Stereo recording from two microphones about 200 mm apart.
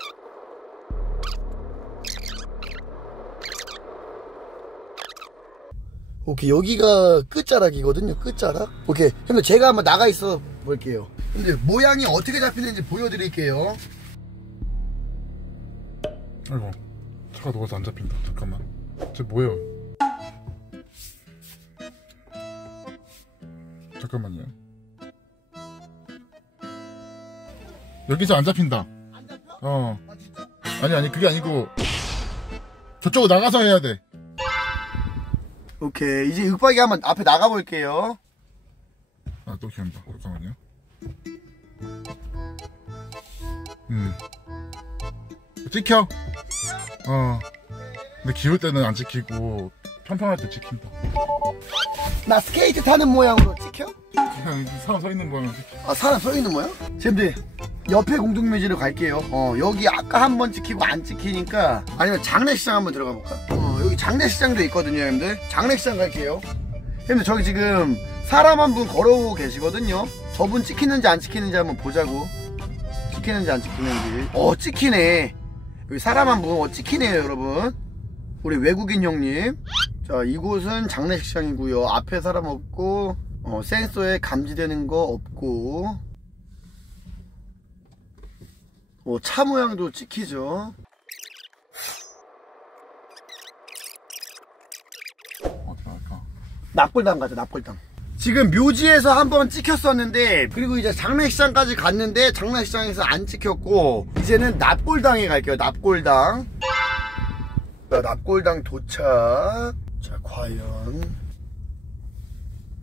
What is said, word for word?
오케이, 여기가 끝자락이거든요. 끝자락. 오케이, 근데 제가 한번 나가 있어 볼게요. 근데 모양이 어떻게 잡히는지 보여드릴게요. 아이고, 차가 녹아서 안 잡힌다. 잠깐만. 쟤 뭐예요? 잠깐만요. 여기서 안 잡힌다. 안 잡혀? 어. 아, 진짜? 아니 아니 그게 아니고 저쪽으로 나가서 해야 돼. 오케이, 이제 윽박이 한번 앞에 나가 볼게요. 아, 또 키운다. 잠깐만요. 음. 찍혀. 어. 근데 기울 때는 안 찍히고 평평할 때 찍힌다. 나 스케이트 타는 모양으로 찍혀? 그냥 사람 서 있는 모양으로 찍혀. 아, 사람 서 있는 모양? 쌤들, 옆에 공동묘지로 갈게요. 어, 여기 아까 한 번 찍히고 안 찍히니까, 아니면 장례시장 한번 들어가 볼까? 어, 여기 장례시장도 있거든요, 형님들. 장례시장 갈게요. 형님들, 저기 지금 사람 한 분 걸어오고 계시거든요. 저분 찍히는지 안 찍히는지 한번 보자고. 찍히는지 안 찍히는지. 어, 찍히네. 여기 사람 한 분, 어, 찍히네요, 여러분. 우리 외국인 형님. 자, 이곳은 장례식장이고요. 앞에 사람 없고, 어, 센서에 감지되는 거 없고, 어, 차 모양도 찍히죠. 어디 갈까? 납골당 가자, 납골당. 지금 묘지에서 한번 찍혔었는데, 그리고 이제 장례식장까지 갔는데 장례식장에서 안 찍혔고, 이제는 납골당에 갈게요. 납골당. 납골당 도착. 자, 과연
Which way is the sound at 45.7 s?
10° left (ahead or behind).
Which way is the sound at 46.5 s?
Centre (ahead or behind).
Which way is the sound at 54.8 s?
45° left (ahead or behind).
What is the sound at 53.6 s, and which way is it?
Music, centre (ahead or behind).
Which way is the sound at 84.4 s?
Centre (ahead or behind).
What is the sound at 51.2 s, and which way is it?
Music, centre (ahead or behind).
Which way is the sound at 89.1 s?
5° left (ahead or behind).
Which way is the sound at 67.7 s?
Centre (ahead or behind).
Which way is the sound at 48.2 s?
Centre (ahead or behind).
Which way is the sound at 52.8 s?
25° right (ahead or behind).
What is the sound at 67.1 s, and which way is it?
Speech, 5° right (ahead or behind).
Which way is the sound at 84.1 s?
15° right (ahead or behind).